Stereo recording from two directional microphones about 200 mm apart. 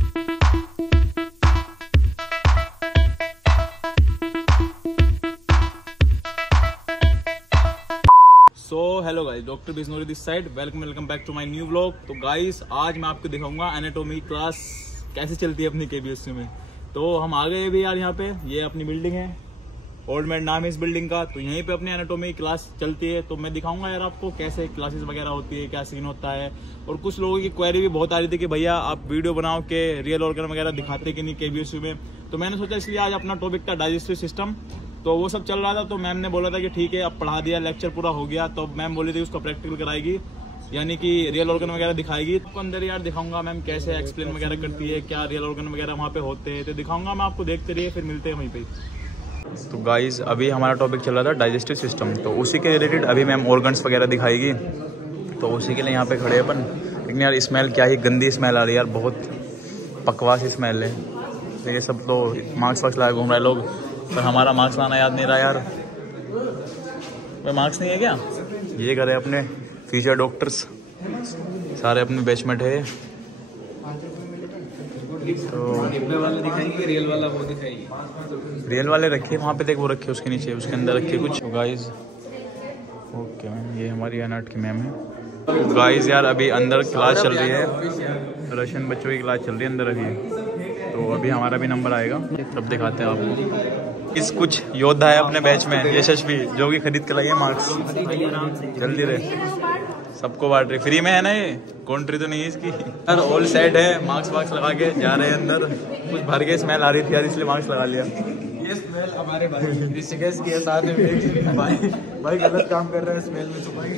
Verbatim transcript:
So hello guys, doctor Bijnori this side. Welcome welcome back to my new vlog. तो guys आज मैं आपको दिखाऊंगा एनाटॉमी क्लास कैसे चलती है अपनी केबीएसयू में। तो हम आ गए भी यार यहाँ पे, ये अपनी बिल्डिंग है, ओल्ड मैड नाम है इस बिल्डिंग का। तो यहीं पे अपनी एनाटॉमी क्लास चलती है। तो मैं दिखाऊंगा यार आपको कैसे क्लासेस वगैरह होती है, क्या सीन होता है। और कुछ लोगों की क्वेरी भी बहुत आ रही थी कि भैया आप वीडियो बनाओ के रियल ऑर्गन वगैरह दिखाते कि नहीं केबीएसयू में। तो मैंने सोचा इसलिए आज अपना टॉपिक था डाइजेस्टिव सिस्टम, तो वो सब चल रहा था। तो मैम ने बोला था कि ठीक है अब पढ़ा दिया, लेक्चर पूरा हो गया। तो मैम बोली थी उसका प्रैक्टिकल कराएगी, यानी कि रियल ऑर्गन वगैरह दिखाएगी। तो अंदर यार दिखाऊंगा मैम कैसे एक्सप्लेन वगैरह करती है, क्या रियल ऑर्गन वगैरह वहाँ पे होते हैं, तो दिखाऊंगा मैं आपको। देखते रहिए, फिर मिलते हैं वहीं पे। तो गाइज अभी हमारा टॉपिक चल रहा था डाइजेस्टिव सिस्टम, तो उसी के रिलेटेड अभी मैम ऑर्गन्स वगैरह दिखाएगी। तो उसी के लिए यहाँ पे खड़े अपन। लेकिन यार स्मेल क्या ही गंदी स्मेल आ रही है यार, बहुत बकवास स्मेल है। तो ये सब तो मास्क वास्क लगा घूम रहे लोग, पर हमारा मास्क लाना याद नहीं रहा यार। भाई मास्क नहीं है क्या? ये करे अपने फ्यूचर डॉक्टर्स, सारे अपने बैचमेट है। तो डिब्बे वाले दिखाएंगे, रियल वाला वो दिखाएंगे। रियल वाले रखे वहाँ पे, देख वो रखे उसके नीचे, उसके अंदर रखे कुछ। गाइज ओके मैम, ये हमारी एनाट की मैम है। गाइज यार अभी अंदर क्लास चल रही है, रशियन बच्चों की क्लास चल रही है अंदर अभी। तो अभी हमारा भी नंबर आएगा, तब दिखाते हैं आपको। इस कुछ योद्धा है अपने बैच में, यशस्वी, जो कि खरीद के लाइए मार्क्स। जल्दी रहे, सबको बांट रहे, फ्री में है ना, ये कॉन्ट्री तो नहीं है इसकी। यार ऑल सेट है, मार्क्स वार्क्स लगा के जा रहे हैं अंदर। कुछ भर के स्मेल आ रही थी यार, इसलिए मार्क्स लगा लिया। ये स्मेल हमारे भाई ऋषिकेश की है, साथ में भाई भाई गलत काम कर रहे हैं स्मेल में। तो भाई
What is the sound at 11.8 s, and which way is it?
Speech, centre (ahead or behind).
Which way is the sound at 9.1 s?
30° left (ahead or behind).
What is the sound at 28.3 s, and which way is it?
Speech, centre (ahead or behind).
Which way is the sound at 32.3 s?
30° left (ahead or behind).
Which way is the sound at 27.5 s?
25° left (ahead or behind).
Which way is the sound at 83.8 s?
5° left (ahead or behind).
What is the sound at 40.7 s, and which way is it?
A man's voice, 30° left (ahead or behind).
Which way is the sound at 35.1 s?
30° left (ahead or behind).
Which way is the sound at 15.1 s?
30° left (ahead or behind).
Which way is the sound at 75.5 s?
10° left (ahead or behind).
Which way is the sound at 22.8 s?
30° left (ahead or behind).